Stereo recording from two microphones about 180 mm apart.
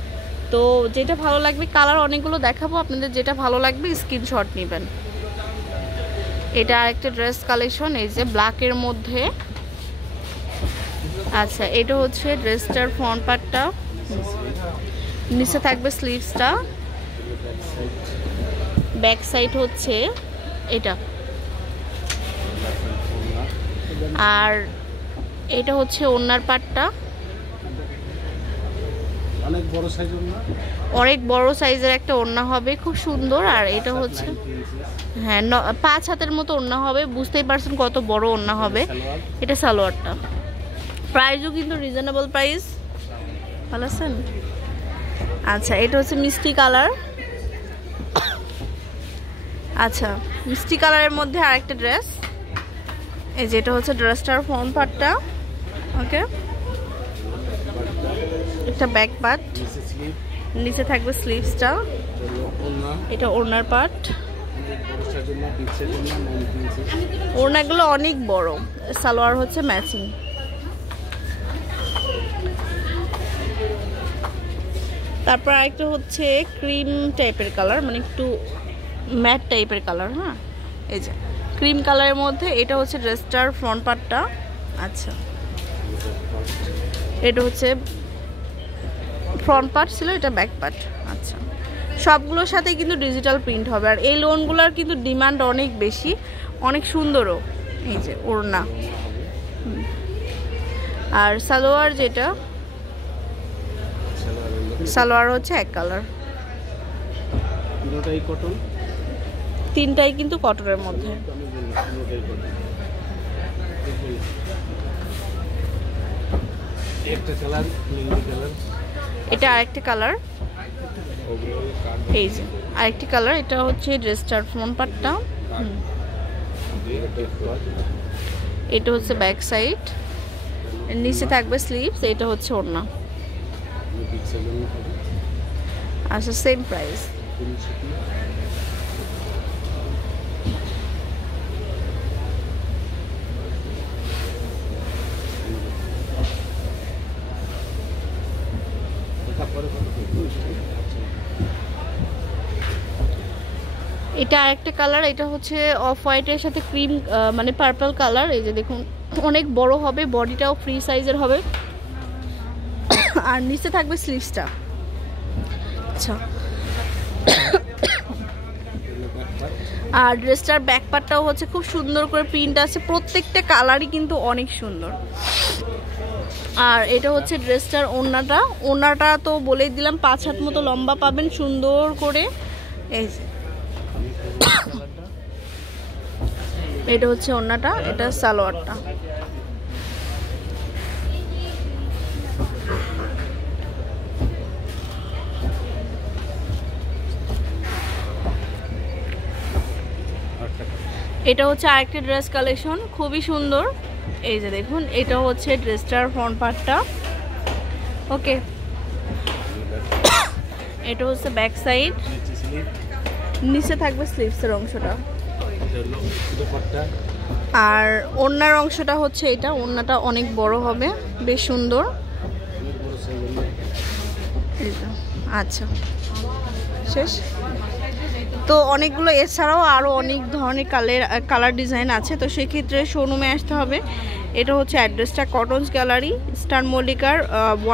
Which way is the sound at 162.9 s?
20° right (ahead or behind).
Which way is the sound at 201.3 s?
5° left (ahead or behind).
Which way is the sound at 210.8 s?
Centre (ahead or behind).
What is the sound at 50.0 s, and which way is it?
A woman's voice, 20° right (ahead or behind).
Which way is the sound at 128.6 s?
25° right (ahead or behind).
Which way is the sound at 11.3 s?
15° right (ahead or behind).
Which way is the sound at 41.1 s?
10° right (ahead or behind).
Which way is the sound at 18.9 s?
30° right (ahead or behind).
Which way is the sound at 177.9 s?
25° right (ahead or behind).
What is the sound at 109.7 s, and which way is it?
A woman's voice, 30° right (ahead or behind).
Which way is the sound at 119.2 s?
20° right (ahead or behind).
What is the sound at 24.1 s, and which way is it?
Speech, 20° right (ahead or behind).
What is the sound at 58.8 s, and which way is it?
A woman's voice, 20° right (ahead or behind).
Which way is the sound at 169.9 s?
20° right (ahead or behind).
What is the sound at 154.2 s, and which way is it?
Speech, 30° right (ahead or behind).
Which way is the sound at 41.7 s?
15° left (ahead or behind).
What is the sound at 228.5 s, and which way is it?
Speech, 15° right (ahead or behind).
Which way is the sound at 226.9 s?
20° right (ahead or behind).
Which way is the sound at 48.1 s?
35° right (ahead or behind).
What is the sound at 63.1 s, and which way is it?
Speech, 35° right (ahead or behind).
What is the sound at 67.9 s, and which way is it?
Speech, 20° right (ahead or behind).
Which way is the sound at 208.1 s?
5° left (ahead or behind).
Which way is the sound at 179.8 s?
30° right (ahead or behind).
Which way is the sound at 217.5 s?
15° right (ahead or behind).